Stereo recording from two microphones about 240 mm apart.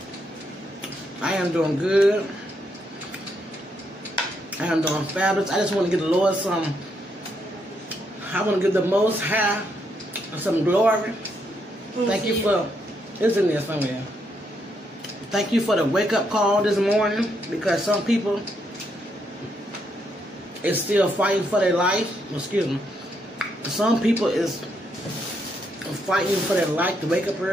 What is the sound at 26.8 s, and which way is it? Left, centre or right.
Speech, centre.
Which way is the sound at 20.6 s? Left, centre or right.
Centre.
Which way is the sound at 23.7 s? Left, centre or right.
Centre.